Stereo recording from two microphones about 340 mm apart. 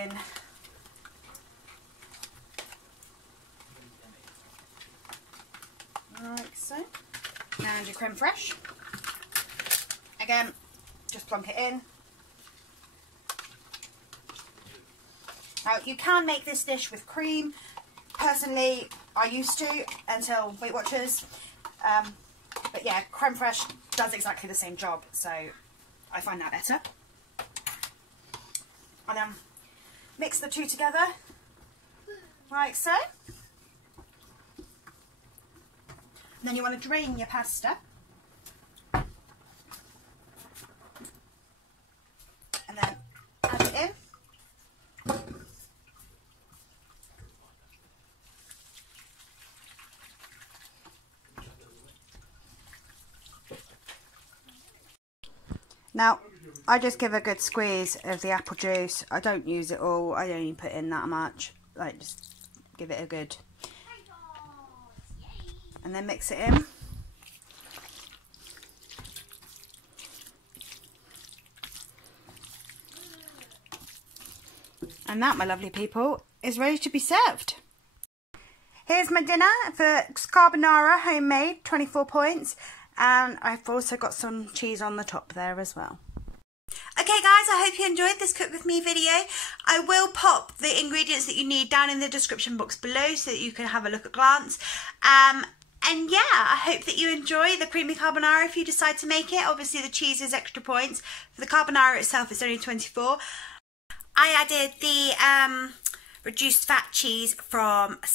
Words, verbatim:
like so. And your creme fraiche. Again, just plonk it in. Now you can make this dish with cream. Personally, I used to until Weight Watchers. Um, but yeah, creme fraiche does exactly the same job, so I find that better. And then mix the two together, like so. And then you want to drain your pasta. And then add it in. Now, I just give a good squeeze of the apple juice. I don't use it all. I don't even put in that much. Like, just give it a good... And then mix it in. And that, my lovely people, is ready to be served. Here's my dinner for carbonara, homemade, twenty-four points. And I've also got some cheese on the top there as well. Okay guys, I hope you enjoyed this Cook With Me video. I will pop the ingredients that you need down in the description box below so that you can have a look at glance. Um, and yeah, I hope that you enjoy the creamy carbonara if you decide to make it. Obviously the cheese is extra points. For the carbonara itself, it's only twenty-four. I added the um, reduced fat cheese from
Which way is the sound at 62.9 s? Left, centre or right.
Centre.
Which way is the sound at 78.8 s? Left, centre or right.
Centre.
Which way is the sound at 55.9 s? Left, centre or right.
Centre.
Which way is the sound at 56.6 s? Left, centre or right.
Centre.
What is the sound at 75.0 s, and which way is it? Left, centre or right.
Speech, centre.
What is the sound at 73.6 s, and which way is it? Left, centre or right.
Bathtub, right.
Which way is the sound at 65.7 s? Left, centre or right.
Left.